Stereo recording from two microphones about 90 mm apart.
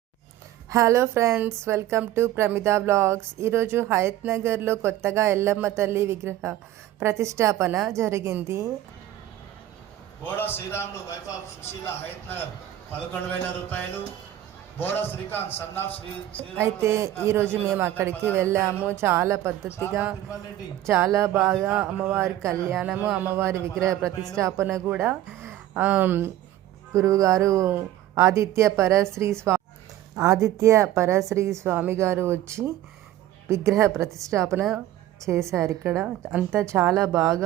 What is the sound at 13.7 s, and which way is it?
A man's voice, 20° left (ahead or behind).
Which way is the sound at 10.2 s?
20° left (ahead or behind).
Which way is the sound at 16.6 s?
30° right (ahead or behind).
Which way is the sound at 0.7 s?
35° right (ahead or behind).